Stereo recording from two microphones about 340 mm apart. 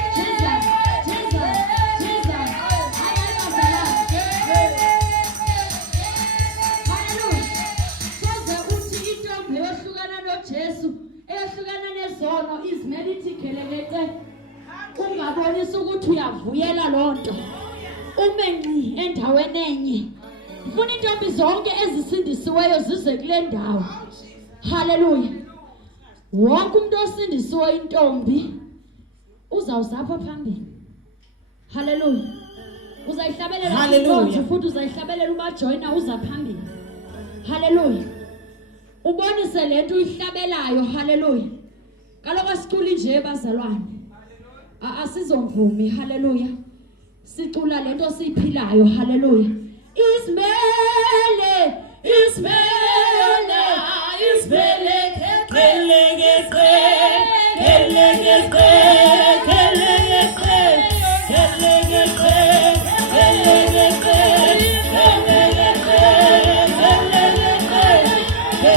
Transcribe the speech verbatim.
Ungabonisa ukuthi uyavuyela lonto umenqi endaweni enye. Ufuna intombi zonke ezisindisiweyo zize kule ndawo. Haleluya. Wonke umuntu osindisiwe intombi uzawuzapha phambili. Haleluya. Uzayihlabelela intombi futhi uzayihlabelela umajoyina uza phambili. Haleluya. Ubonise lento uyihlabelayo. Haleluya. Kaloku siculi nje bazalwane. Asizomvumi. Haleluya. Sicula lento siyiphilayo. Haleluya. Ismele, Ismele, Ismele, kelege kelege kelege kelege kelege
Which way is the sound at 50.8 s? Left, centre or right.
Right.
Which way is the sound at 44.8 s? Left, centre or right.
Right.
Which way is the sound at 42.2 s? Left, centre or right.
Right.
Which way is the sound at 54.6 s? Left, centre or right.
Right.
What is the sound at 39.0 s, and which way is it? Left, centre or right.
A woman's voice, right.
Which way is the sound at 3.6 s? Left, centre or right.
Right.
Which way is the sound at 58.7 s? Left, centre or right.
Right.